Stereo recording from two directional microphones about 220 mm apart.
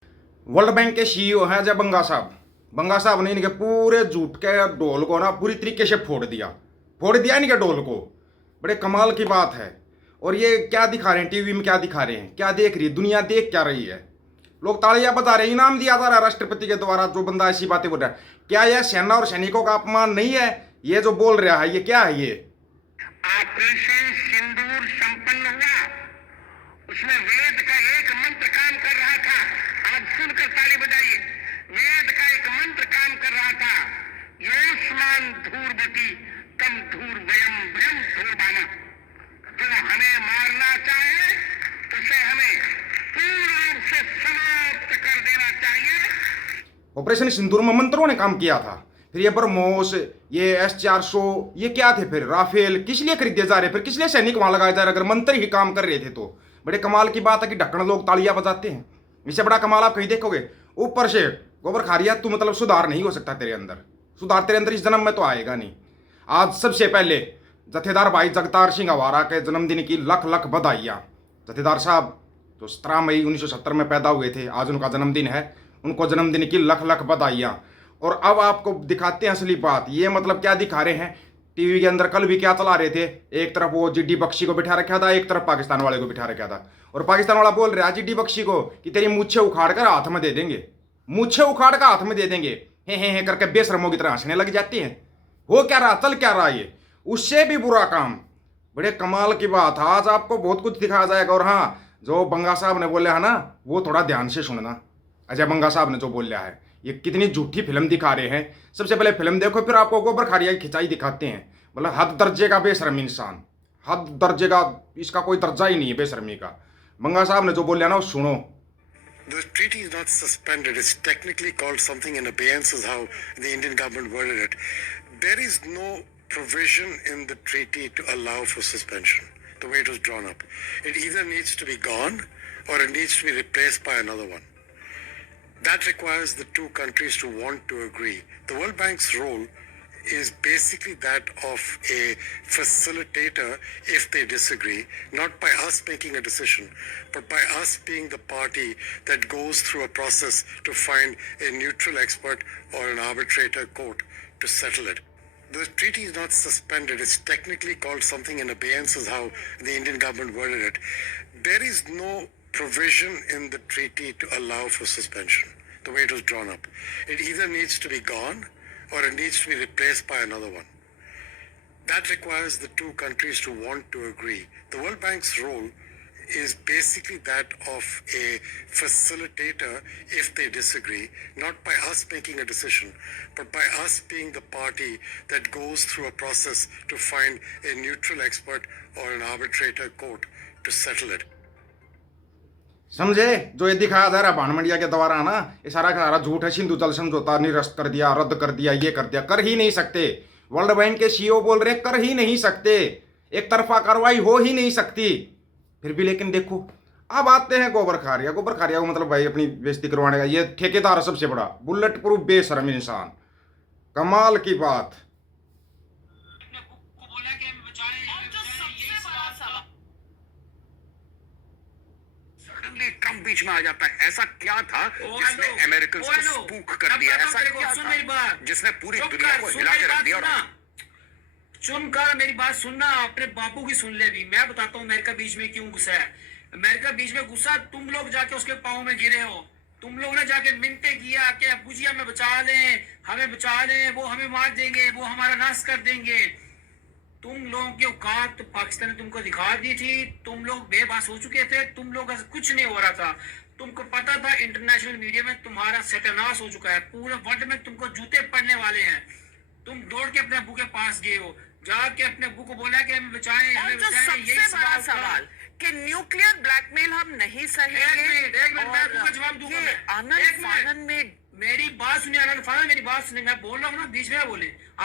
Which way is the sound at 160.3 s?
45° left (ahead or behind).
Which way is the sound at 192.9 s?
5° right (ahead or behind).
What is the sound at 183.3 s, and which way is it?
Speech, 45° left (ahead or behind).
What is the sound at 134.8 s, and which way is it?
Music, 45° left (ahead or behind).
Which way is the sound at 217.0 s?
25° left (ahead or behind).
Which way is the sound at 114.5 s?
5° right (ahead or behind).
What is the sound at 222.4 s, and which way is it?
Speech, 45° left (ahead or behind).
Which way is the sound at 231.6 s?
45° left (ahead or behind).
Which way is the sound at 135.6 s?
45° left (ahead or behind).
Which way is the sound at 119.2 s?
45° left (ahead or behind).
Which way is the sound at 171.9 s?
45° left (ahead or behind).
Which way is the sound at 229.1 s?
45° left (ahead or behind).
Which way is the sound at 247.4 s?
45° left (ahead or behind).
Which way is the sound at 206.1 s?
5° right (ahead or behind).